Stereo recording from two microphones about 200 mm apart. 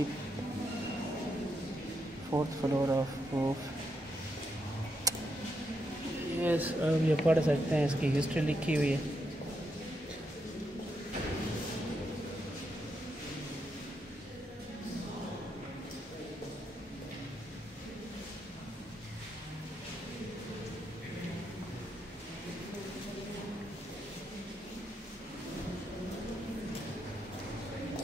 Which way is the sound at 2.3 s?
15° right (ahead or behind).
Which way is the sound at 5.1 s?
20° right (ahead or behind).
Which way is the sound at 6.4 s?
10° right (ahead or behind).